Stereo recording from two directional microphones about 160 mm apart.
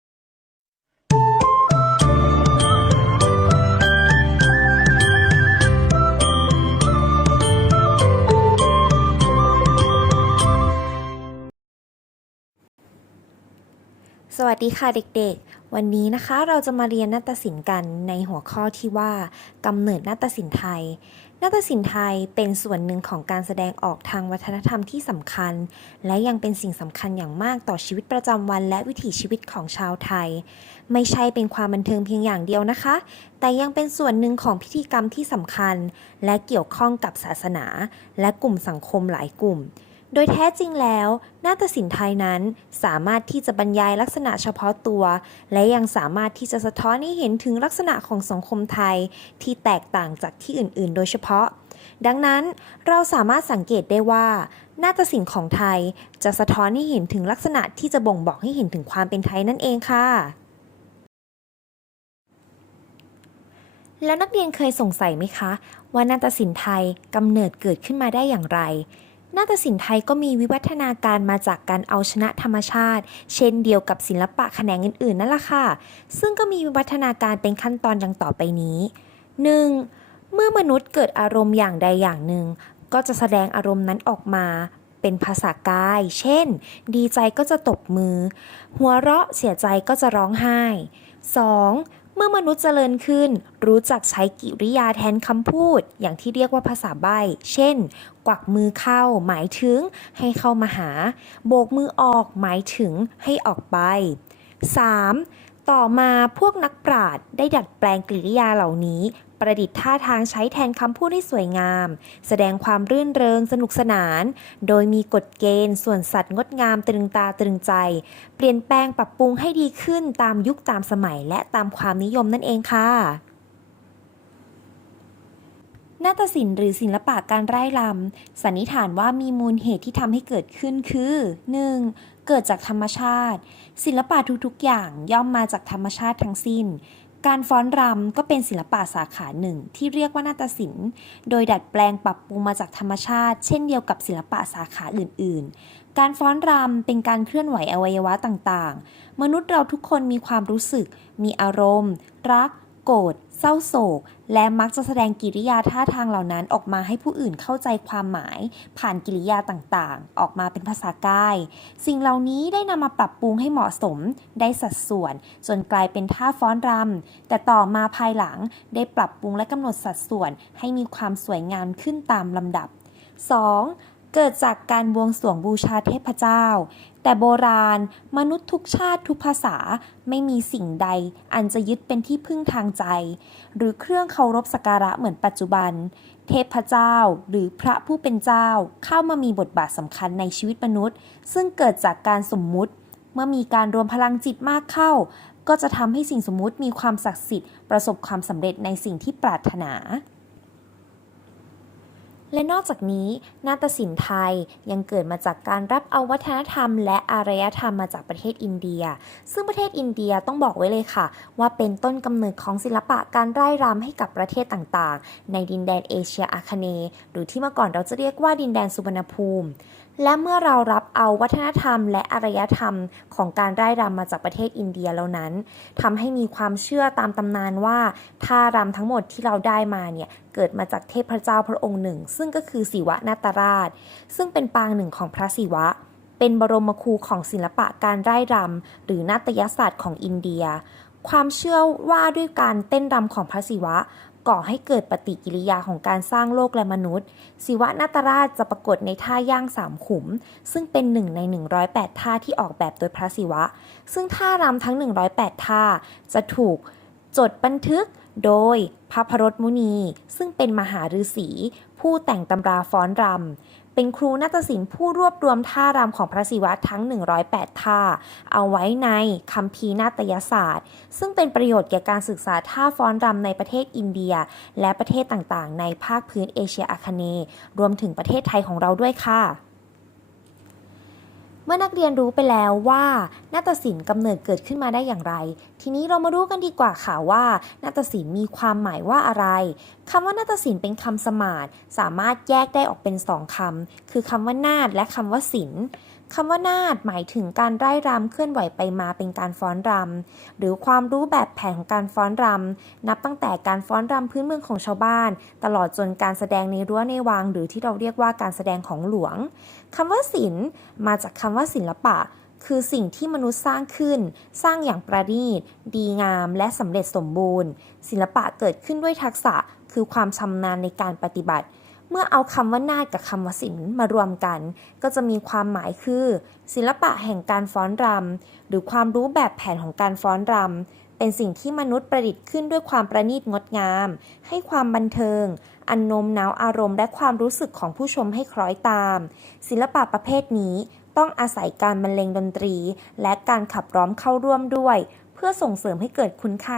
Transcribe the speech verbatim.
สวัสดีค่ะเด็กๆวันนี้นะคะเราจะมาเรียนนาฏศิลป์กันในหัวข้อที่ว่ากำเนิดนาฏศิลป์ไทยนาฏศิลป์ไทยเป็นส่วนหนึ่งของการแสดงออกทางวัฒนธรรมที่สำคัญและยังเป็นสิ่งสำคัญอย่างมากต่อชีวิตประจำวันและวิถีชีวิตของชาวไทยไม่ใช่เป็นความบันเทิงเพียงอย่างเดียวนะคะแต่ยังเป็นส่วนหนึ่งของพิธีกรรมที่สำคัญและเกี่ยวข้องกับศาสนาและกลุ่มสังคมหลายกลุ่มโดยแท้จริงแล้วนาฏศิลป์ไทยนั้นสามารถที่จะบรรยายลักษณะเฉพาะตัวและยังสามารถที่จะสะท้อนให้เห็นถึงลักษณะของสังคมไทยที่แตกต่างจากที่อื่นๆโดยเฉพาะดังนั้นเราสามารถสังเกตได้ว่านาฏศิลป์ของไทยจะสะท้อนให้เห็นถึงลักษณะที่จะบ่งบอกให้เห็นถึงความเป็นไทยนั่นเองค่ะแล้วนักเรียนเคยสงสัยไหมคะว่านาฏศิลป์ไทยกำเนิดเกิดขึ้นมาได้อย่างไรนาฏศิลป์ไทยก็มีวิวัฒนาการมาจากการเอาชนะธรรมชาติเช่นเดียวกับศิลปะแขนงอื่นๆนั่นแหละค่ะซึ่งก็มีวิวัฒนาการเป็นขั้นตอนดังต่อไปนี้ หนึ่ง. เมื่อมนุษย์เกิดอารมณ์อย่างใดอย่างหนึ่งก็จะแสดงอารมณ์นั้นออกมาเป็นภาษากายเช่นดีใจก็จะตบมือหัวเราะเสียใจก็จะร้องไห้ สอง. เมื่อมนุษย์เจริญขึ้นรู้จักใช้กิริยาแทนคำพูดอย่างที่เรียกว่าภาษาใบ้เช่นกวักมือเข้าหมายถึงให้เข้ามาหาโบกมือออกหมายถึงให้ออกไป สาม. ต่อมาพวกนักปราชญ์ได้ดัดแปลงกิริยาเหล่านี้ประดิษฐ์ท่าทางใช้แทนคำพูดให้สวยงามแสดงความรื่นเริงสนุกสนานโดยมีกฎเกณฑ์ส่วนสัตว์งดงามตรึงตาตรึงใจเปลี่ยนแปลงปรับปรุงให้ดีขึ้นตามยุคตามสมัยและตามความนิยมนั่นเองค่ะนาฏศิลป์หรือศิลปะการร่ายรำสันนิษฐานว่ามีมูลเหตุที่ทำให้เกิดขึ้นคือ หนึ่ง. เกิดจากธรรมชาติศิลปะทุกๆอย่างย่อมมาจากธรรมชาติทั้งสิ้นการฟ้อนรำก็เป็นศิลปะสาขาหนึ่งที่เรียกว่านาฏศิลป์โดยดัดแปลงปรับปรุงมาจากธรรมชาติเช่นเดียวกับศิลปะสาขาอื่นๆการฟ้อนรำเป็นการเคลื่อนไหวอวัยวะต่างๆมนุษย์เราทุกคนมีความรู้สึกมีอารมณ์รักโกรธเศร้าโศกและมักจะแสดงกิริยาท่าทางเหล่านั้นออกมาให้ผู้อื่นเข้าใจความหมายผ่านกิริยาต่างๆออกมาเป็นภาษากายสิ่งเหล่านี้ได้นำมาปรับปรุงให้เหมาะสมได้สัดส่วนจนกลายเป็นท่าฟ้อนรำแต่ต่อมาภายหลังได้ปรับปรุงและกำหนดสัดส่วนให้มีความสวยงามขึ้นตามลำดับ สอง. เกิดจากการบวงสรวงบูชาเทพเจ้าแต่โบราณมนุษย์ทุกชาติทุกภาษาไม่มีสิ่งใดอันจะยึดเป็นที่พึ่งทางใจหรือเครื่องเคารพสักการะเหมือนปัจจุบัน เทพเจ้าหรือพระผู้เป็นเจ้าเข้ามามีบทบาทสำคัญในชีวิตมนุษย์ซึ่งเกิดจากการสมมุติเมื่อมีการรวมพลังจิตมากเข้าก็จะทำให้สิ่งสมมุติมีความศักดิ์สิทธิ์ประสบความสำเร็จในสิ่งที่ปรารถนาและนอกจากนี้นาฏศิลป์ไทยยังเกิดมาจากการรับเอาวัฒนธรรมและอารยธรรมมาจากประเทศอินเดียซึ่งประเทศอินเดียต้องบอกไว้เลยค่ะว่าเป็นต้นกำเนิดของศิลปะการร่ายรำให้กับประเทศต่างๆในดินแดนเอเชียอาคเนย์หรือที่เมื่อก่อนเราจะเรียกว่าดินแดนสุวรรณภูมิและเมื่อเรารับเอาวัฒนธรรมและอารยธรรมของการร่ายรำมาจากประเทศอินเดียแล้วนั้นทำให้มีความเชื่อตามตำนานว่าท่ารำทั้งหมดที่เราได้มาเนี่ยเกิดมาจากเทพเจ้าพระองค์หนึ่งซึ่งก็คือศิวะนาตราชซึ่งเป็นปางหนึ่งของพระศิวะเป็นบรมครูของศิลปะการร่ายรำหรือนาฏยศาสตร์ของอินเดียความเชื่อว่าด้วยการเต้นรำของพระศิวะก่อให้เกิดปฏิกิริยาของการสร้างโลกและมนุษย์ศิวะนาตราชจะปรากฏในท่าย่างสามขุมซึ่งเป็นหนึ่งในหนึ่งร้อยแปดท่าที่ออกแบบโดยพระศิวะซึ่งท่ารำทั้งหนึ่งร้อยแปดท่าจะถูกจดบันทึกโดยพระพรตมุนีซึ่งเป็นมหาฤาษีผู้แต่งตำราฟ้อนรำเป็นครูนาฏศิลป์ผู้รวบรวมท่ารำของพระศิวะทั้งหนึ่งร้อยแปดท่าเอาไว้ในคัมภีร์นาฏยศาสตร์ซึ่งเป็นประโยชน์แก่การศึกษาท่าฟ้อนรำในประเทศอินเดียและประเทศต่างๆในภาคพื้นเอเชียอาคเนย์รวมถึงประเทศไทยของเราด้วยค่ะเมื่อนักเรียนรู้ไปแล้วว่านาฏศิลป์กำเนิดเกิดขึ้นมาได้อย่างไรทีนี้เรามารู้กันดีกว่าค่ะว่านาฏศิลป์มีความหมายว่าอะไรคำว่านาฏศิลป์เป็นคำสมาสสามารถแยกได้ออกเป็นสองคำคือคำว่านาฏและคำว่าศิลป์คำว่านาฏหมายถึงการร่ายรำเคลื่อนไหวไปมาเป็นการฟ้อนรำหรือความรู้แบบแผนของการฟ้อนรำนับตั้งแต่การฟ้อนรำพื้นเมืองของชาวบ้านตลอดจนการแสดงในรั้วในวังหรือที่เราเรียกว่าการแสดงของหลวงคำว่าศิลป์มาจากคำว่าศิลปะคือสิ่งที่มนุษย์สร้างขึ้นสร้างอย่างประณีตดีงามและสำเร็จสมบูรณ์ศิลปะเกิดขึ้นด้วยทักษะคือความชำนาญในการปฏิบัติเมื่อเอาคำว่านาฏกับคำว่าศิลป์มารวมกันก็จะมีความหมายคือศิลปะแห่งการฟ้อนรำหรือความรู้แบบแผนของการฟ้อนรำเป็นสิ่งที่มนุษย์ประดิษฐ์ขึ้นด้วยความประณีตงดงามให้ความบันเทิงอันโน้มน้าวอารมณ์และความรู้สึกของผู้ชมให้คล้อยตามศิลปะประเภทนี้ต้องอาศัยการบรรเลงดนตรีและการขับร้องเข้าร่วมด้วยเพื่อส่งเสริมให้เกิดคุณค่า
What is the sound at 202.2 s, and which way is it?
A woman's voice, 35° left (ahead or behind).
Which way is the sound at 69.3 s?
50° left (ahead or behind).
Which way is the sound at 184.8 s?
30° left (ahead or behind).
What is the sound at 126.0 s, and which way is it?
A woman's voice, 45° left (ahead or behind).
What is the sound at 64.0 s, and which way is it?
A woman's voice, 55° left (ahead or behind).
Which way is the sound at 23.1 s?
45° left (ahead or behind).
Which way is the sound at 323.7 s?
15° left (ahead or behind).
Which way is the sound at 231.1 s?
20° left (ahead or behind).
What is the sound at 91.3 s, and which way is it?
A woman's voice, 60° left (ahead or behind).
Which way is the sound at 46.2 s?
40° left (ahead or behind).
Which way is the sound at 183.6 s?
20° left (ahead or behind).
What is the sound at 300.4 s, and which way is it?
A woman's voice, 20° left (ahead or behind).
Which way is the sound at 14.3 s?
55° left (ahead or behind).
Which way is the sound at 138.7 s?
35° left (ahead or behind).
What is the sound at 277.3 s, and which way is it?
A woman's voice, 25° left (ahead or behind).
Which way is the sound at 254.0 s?
20° left (ahead or behind).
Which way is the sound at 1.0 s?
Centre (ahead or behind).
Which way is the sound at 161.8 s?
25° left (ahead or behind).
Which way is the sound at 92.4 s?
50° left (ahead or behind).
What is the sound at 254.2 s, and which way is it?
A woman's voice, 20° left (ahead or behind).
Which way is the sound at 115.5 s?
50° left (ahead or behind).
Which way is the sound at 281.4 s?
25° left (ahead or behind).